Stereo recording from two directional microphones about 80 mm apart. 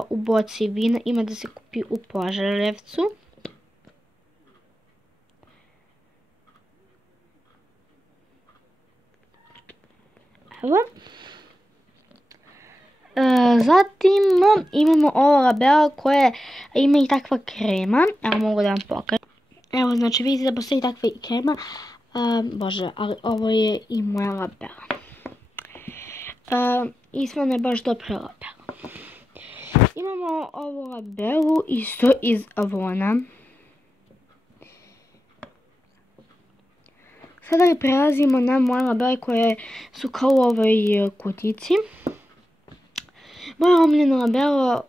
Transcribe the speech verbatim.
u boci vina ima da se kupi u Požarevcu. Evo. E, zatim imamo ovo labela koje ima i takva krema. Evo mogu da vam pokažem. Evo znači vidite da postoji takva i krema. E, bože, ali ovo je i moja labela. E, I sve ono je baš dobro labela. Imamo ovu labelu isto iz Avona. Sada prelazimo na moje labele koje su kao u ovoj kutici. Moje omiljeno labelo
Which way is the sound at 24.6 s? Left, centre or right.
Centre.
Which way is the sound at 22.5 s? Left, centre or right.
Left.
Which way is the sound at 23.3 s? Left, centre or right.
Left.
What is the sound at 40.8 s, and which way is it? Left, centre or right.
Speech, left.